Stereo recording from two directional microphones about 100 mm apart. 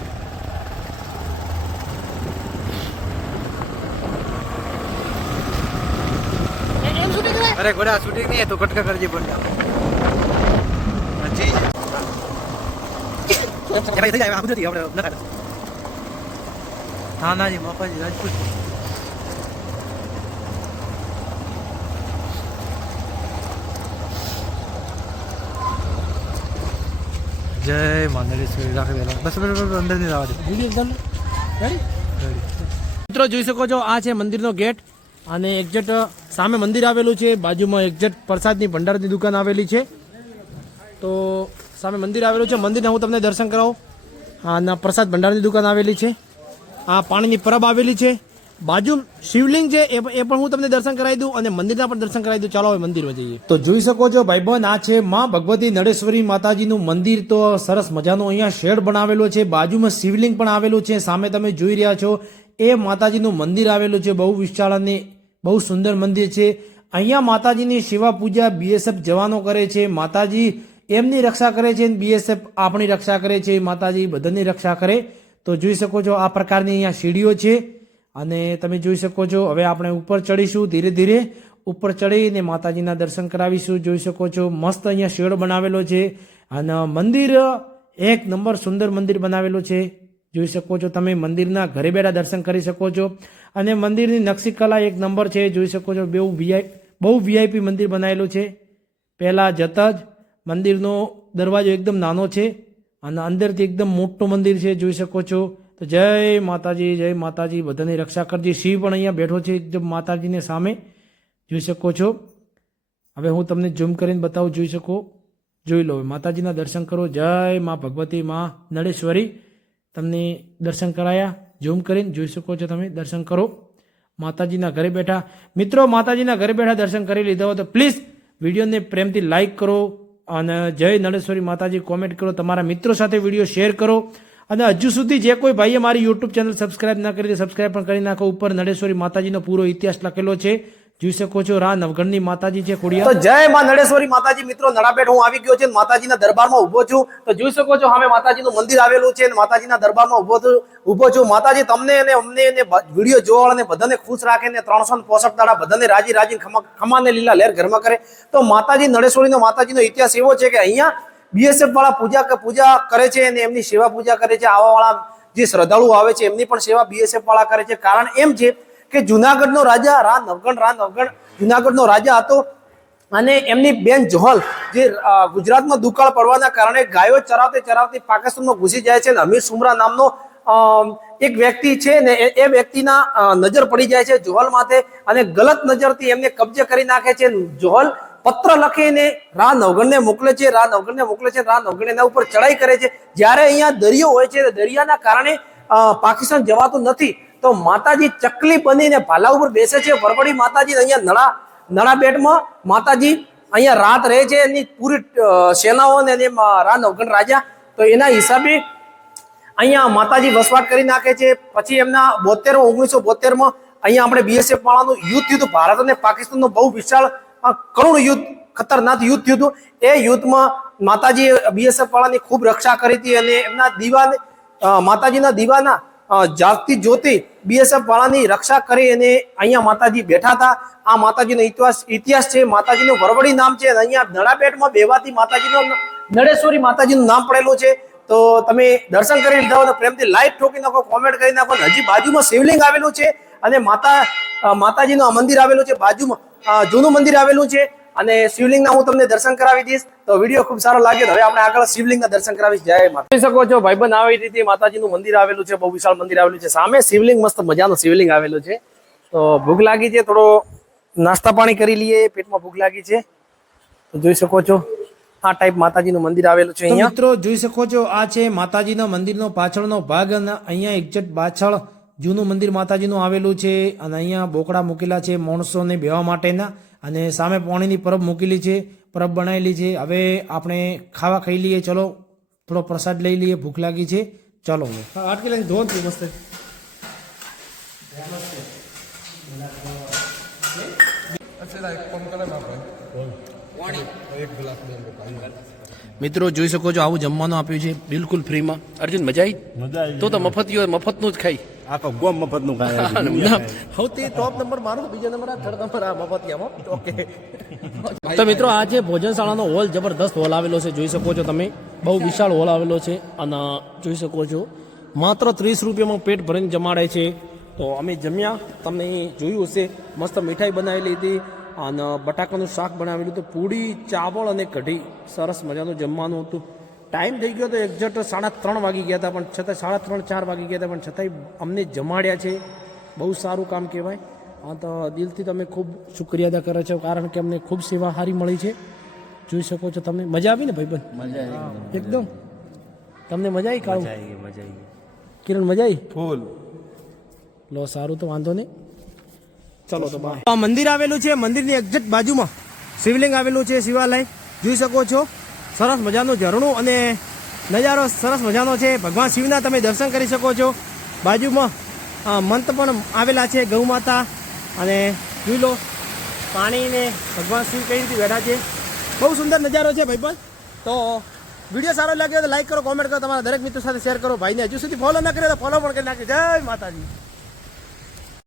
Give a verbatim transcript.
अरे गोड़ा शूटिंग नहीं है तो कटका कर बोल जी भाई થઈ જાય આ કુદરતી આપણે નખાય હા ના જી મફાજી રાજપૂત જય માનરેશ્વરી રાખે વેલા બસ બસ અંદર ની આવવા દે વિડિયો ચાલુ રેડી રેડી મિત્રો જોઈ શકો છો આ છે મંદિરનો ગેટ અને એક્ઝેક્ટ સામે મંદિર આવેલું છે બાજુમાં એક્ઝેક્ટ પ્રસાદની ભંડારની દુકાન આવેલી છે તો સામે મંદિર આવેલું છે મંદિરના હું તમને દર્શન કરાવું આના પ્રસાદ ભંડારની દુકાન આવેલી છે આ પાણીની પરબ આવેલી છે બાજુ શિવલિંગ છે એ એ પણ હું તમને દર્શન કરાવી દઉં અને મંદિરના પણ દર્શન કરાવી દઉં ચાલો હવે મંદિરમાં જઈએ તો જોઈ શકો છો ભાઈબંધ આ છે માં ભગવતી નળેશ્વરી માતાજીનું મંદિર તો સરસ મજાનો અહીંયા શેડ બનાવેલો છે બાજુમાં શિવલિંગ પણ આવેલું છે સામે તમે જોઈ રહ્યા છો એ માતાજીનું મંદિર આવેલું છે બહુ વિશાળ અને બહુ સુંદર મંદિર છે અહીંયા માતાજીની સેવા પૂજા બીએસએફ જવાનો કરે છે માતાજી એમની રક્ષા કરે છે બીએસએફ આપણી રક્ષા કરે છે માતાજી બધાની રક્ષા કરે તો જોઈ શકો છો આ પ્રકારની અહીંયા સીડીઓ છે અને તમે જોઈ શકો છો હવે આપણે ઉપર ચડીશું ધીરે ધીરે ઉપર ચડીને માતાજીના દર્શન કરાવીશું જોઈ શકો છો મસ્ત અહીંયા શેડ બનાવેલો છે અને મંદિર એક નંબર સુંદર મંદિર બનાવેલું છે જોઈ શકો છો તમે મંદિરના ઘરે બેઠા દર્શન કરી શકો છો અને મંદિરની નકશી કલા એક નંબર છે જોઈ શકો છો બહુ વીઆઈ બહુ વીઆઈપી મંદિર બનાવેલું છે પહેલાં જતા જ મંદિરનો દરવાજો એકદમ નાનો છે અને અંદરથી એકદમ મોટું મંદિર છે જોઈ શકો છો તો જય માતાજી જય માતાજી બધાની રક્ષા કરજે શિવ પણ અહીંયા બેઠો છે એકદમ માતાજીને સામે જોઈ શકો છો હવે હું તમને ઝૂમ કરીને બતાવું જોઈ શકો જોઈ લો માતાજીના દર્શન કરો જય મા ભગવતી મા નળેશ્વરી તમને દર્શન કરાયા ઝૂમ કરીને જોઈ શકો છો તમે દર્શન કરો માતાજીના ઘરે બેઠા મિત્રો માતાજીના ઘરે બેઠા દર્શન કરી લીધા હોય તો પ્લીઝ વિડીયોને પ્રેમથી લાઇક કરો અને જય નળેશ્વરી માતાજી કોમેન્ટ કરો તમારા મિત્રો સાથે વિડીયો શેર કરો અને હજુ સુધી જે કોઈ ભાઈએ મારી યુટ્યુબ ચેનલ સબસ્ક્રાઇબ ના કરી સબસ્ક્રાઇબ પણ કરી નાખો ઉપર નળેશ્વરી માતાજીનો પૂરો ઇતિહાસ લખેલો છે જોઈ શકો છો રા નવગણની માતાજી છે ખોડિયા તો જય માં નળેશ્વરી માતાજી મિત્રો નડાબેટ હું આવી ગયો છે માતાજીના દરબારમાં ઉભો છું તો જોઈ શકો છો સામે માતાજીનું મંદિર આવેલું છે માતાજીના દરબારમાં ઉભો છું ઉભો છું માતાજી તમને અને અમને અને વિડીયો જોવાળાને બધાને ખુશ રાખે ને ત્રણસો પોસઠ દાડા બધાને રાજી રાજી ખમાને લીલા લહેર ઘરમાં કરે તો માતાજી નળેશ્વરીનો માતાજીનો ઇતિહાસ એવો છે કે અહીંયા બીએસએફ વાળા પૂજા પૂજા કરે છે અને એમની સેવા પૂજા કરે છે આવા વાળા જે શ્રદ્ધાળુ આવે છે એમની પણ સેવા બીએસએફ વાળા કરે છે કારણ એમ છે કે જુનાગઢનો રાજા રા નવગણ રા નવગણ જુનાગઢનો રાજા હતો અને એમની બેન જોહલ જે ગુજરાતમાં દુકાળ પડવાના કારણે ગાયો ચરાવતે ચરાવતે પાકિસ્તાનમાં ઘૂસી જાય છે અને અમીર સુમરા નામનો એક વ્યક્તિ છે ને એ વ્યક્તિના નજર પડી જાય છે જોહલ માથે અને ગલત નજરથી એમને કબજે કરી નાખે છે જોહલ પત્ર લખીને રા નવગણને મોકલે છે રા નવગણને મોકલે છે રા નવગણ એના ઉપર ચડાઈ કરે છે જ્યારે અહીંયા દરિયો હોય છે દરિયાના કારણે પાકિસ્તાન જવાતું નથી તો માતાજી ચકલી બનીને ભાલા ઉપર બેસે છે વરવડી માતાજી અહીંયા નળા નળાબેટમાં માતાજી અહીંયા રાત રહે છે એની પૂરી સેનાઓ અને રા નવગણ રાજા તો એના હિસાબે અહીંયા માતાજી વસવાટ કરી નાખે છે. પછી એમના બોતેર ઓગણીસો બોતેર માં અહીંયા આપણે બીએસએફ વાળાનું યુદ્ધ થયું. ભારત અને પાકિસ્તાનનું બહુ વિશાળ કરુણ યુદ્ધ, ખતરનાક યુદ્ધ થયું. એ યુદ્ધમાં માતાજી બીએસએફ વાળાની ખૂબ રક્ષા કરી હતી અને એમના દીવાને માતાજીના દીવાના જાગતી જ્યોતિ બીએસએફ વાળાની રક્ષા કરી અને અહીંયા માતાજી બેઠા હતા. આ માતાજીનો ઇતિહાસ ઇતિહાસ છે. માતાજીનું વરવડી નામ છે. અહીંયા નડાપેટમાં બેવાથી માતાજીનું નડેશ્વરી માતાજીનું નામ પડેલું છે. તો તમે દર્શન કરીને જાઓ તો પ્રેમથી લાઈક ઠોકી નાખો, કોમેન્ટ કરી નાખો. હજી બાજુમાં શિવલિંગ આવેલું છે અને માતા માતાજીનું મંદિર આવેલું છે. બાજુમાં જૂનું મંદિર આવેલું છે અને શિવલિંગના હું તમને દર્શન કરાવી દઈશ. તો વિડીયો ખૂબ સારો લાગે. હવે આપણે આગળ શિવલિંગના દર્શન કરાવીશ. જય માતા. જોઈ શકો છો ભાઈબંધ આવી રીતે માતાજીનું મંદિર આવેલું છે. બહુ વિશાળ મંદિર આવેલું છે. સામે શિવલિંગ, મસ્ત મજાનું શિવલિંગ આવેલું છે. તો ભૂખ લાગી છે, થોડો નાસ્તા પાણી કરી લઈએ. પેટમાં ભૂખ લાગી છે. તો જોઈ શકો છો આ ટાઈપ માતાજીનું મંદિર આવેલું છે. અહીંયા મિત્રો જોઈ શકો છો આ છે માતાજીના મંદિરનો પાછળનો ભાગ. અને અહીંયા એક્ઝેક્ટ પાછળ જૂનું મંદિર માતાજીનું આવેલું છે. અને અહીંયા બોકડા મૂકેલા છે માણસોને બેહવા માટેના. અને સામે પાણીની પરબ મૂકેલી છે, પરબ બનાવેલી છે. હવે આપણે ખાવા ખાઈ લઈએ. ચલો થોડો પ્રસાદ લઈ લઈએ, ભૂખ લાગી છે. ચલો આટકી લઈને ધોન મસ્ત મિત્રો જોઈ શકો છો આવું જમવાનું આપ્યું છે બિલકુલ ફ્રીમાં. અર્જુન મજા આવી? તો તો મફત મફતનું જ ખાઈ. આખો ગોમ મફતનું ખાય. સૌથી ટોપ નંબર મારો, બીજો નંબર આ, થર્ડ નંબર આ મફતિયામાં. ઓકે તો મિત્રો આ છે ભોજનશાળાનો હોલ. જબરદસ્ત હોલ આવેલો છે. જોઈ શકો છો તમે, બહુ વિશાળ હોલ આવેલો છે. અને જોઈ શકો છો માત્ર ત્રીસ રૂપિયામાં પેટ ભરીને જમાડે છે. તો અમે જમ્યા, તમને જોયું હશે. મસ્ત મીઠાઈ બનાવેલી હતી અને બટાકાનું શાક બનાવેલું હતું, પૂરી, ચાવળ અને કઢી. સરસ મજાનું જમવાનું હતું. ટાઈમ થઈ ગયો તો એક્ઝેક્ટ સાડા ત્રણ વાગી ગયા હતા, પણ છતાં સાડા ત્રણ ચાર વાગી ગયા હતા, પણ છતાંય અમને જમાડ્યા છે. બહુ સારું કામ કહેવાય. હા તો દિલથી તમે ખૂબ શુક્રિયા અદા કરો છો, કારણ કે અમને ખૂબ સેવા સારી મળી છે. જોઈ શકો છો તમને. મજા આવી ને ભાઈબંધ? મજા આવી એકદમ. તમને મજા આવી? કાળું મજા આવી. કિરણ મજા આવી? ફૂલ. લો સારું, તો વાંધો નહીં. ચલો તો બાય. આ મંદિર આવેલું છે. મંદિરની એક્ઝેક્ટ બાજુમાં શિવલિંગ આવેલું છે, શિવાલય. જોઈ શકો છો સરસ મજાનું ઝરણું અને નજારો સરસ મજાનો છે. ભગવાન શિવના તમે દર્શન કરી શકો છો. બાજુમાં મંત પણ આવેલા છે, ગૌ માતા. અને જોઈ લો પાણીને ભગવાન શિવ કઈ રીતે બેઠા છે. બહુ સુંદર નજારો છે ભાઈબંધ. તો વિડીયો સારો લાગ્યો તો લાઈક કરો, કોમેન્ટ કરો, તમારા દરેક મિત્રો સાથે શેર કરો. ભાઈને હજુ સુધી ફોલો ન કર્યો તો ફોલો પણ કરી નાખજો. જય માતાજી.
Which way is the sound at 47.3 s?
90° left.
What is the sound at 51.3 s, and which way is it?
A man's voice, 55° left (ahead or behind).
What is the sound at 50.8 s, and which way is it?
Speech, 70° left (ahead or behind).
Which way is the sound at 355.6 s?
20° left (ahead or behind).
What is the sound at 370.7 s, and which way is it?
A man's voice, 40° left (ahead or behind).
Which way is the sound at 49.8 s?
70° left (ahead or behind).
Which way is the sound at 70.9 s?
30° right (ahead or behind).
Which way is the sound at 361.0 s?
25° left (ahead or behind).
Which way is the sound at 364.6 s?
10° left (ahead or behind).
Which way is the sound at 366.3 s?
10° left (ahead or behind).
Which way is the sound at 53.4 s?
40° right (ahead or behind).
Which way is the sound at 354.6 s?
40° left (ahead or behind).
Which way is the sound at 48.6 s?
55° left (ahead or behind).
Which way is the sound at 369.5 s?
65° left (ahead or behind).